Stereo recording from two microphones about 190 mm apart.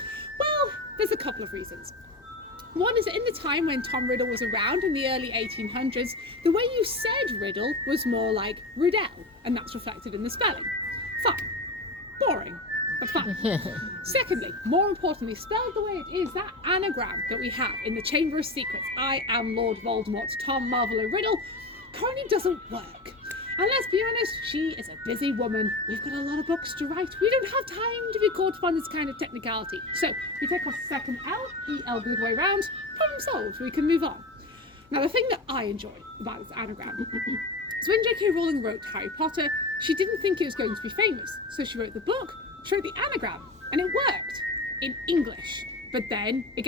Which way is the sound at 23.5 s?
30° right (ahead or behind).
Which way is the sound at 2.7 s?
25° right (ahead or behind).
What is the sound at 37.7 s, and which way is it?
Speech, 25° right (ahead or behind).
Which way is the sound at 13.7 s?
30° right (ahead or behind).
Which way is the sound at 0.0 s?
25° right (ahead or behind).